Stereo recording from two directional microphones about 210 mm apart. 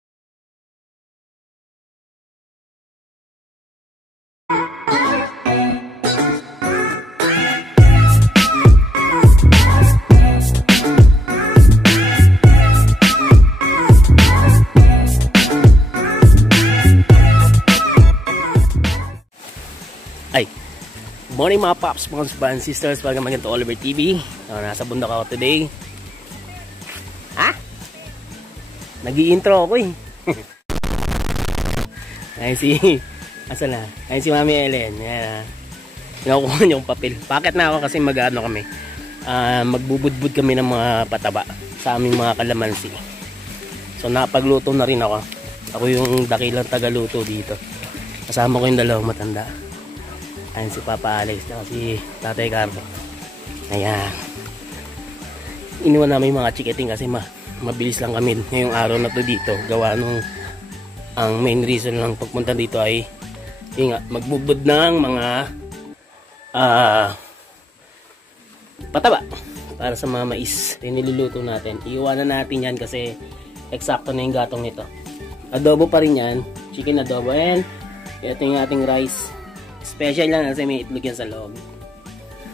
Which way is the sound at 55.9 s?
10° right (ahead or behind).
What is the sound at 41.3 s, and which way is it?
Speech, 5° right (ahead or behind).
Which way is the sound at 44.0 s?
5° right (ahead or behind).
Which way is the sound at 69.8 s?
15° right (ahead or behind).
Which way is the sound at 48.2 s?
20° right (ahead or behind).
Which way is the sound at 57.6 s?
15° right (ahead or behind).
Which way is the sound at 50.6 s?
15° left (ahead or behind).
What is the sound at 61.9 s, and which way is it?
Speech, 5° right (ahead or behind).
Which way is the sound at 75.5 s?
15° left (ahead or behind).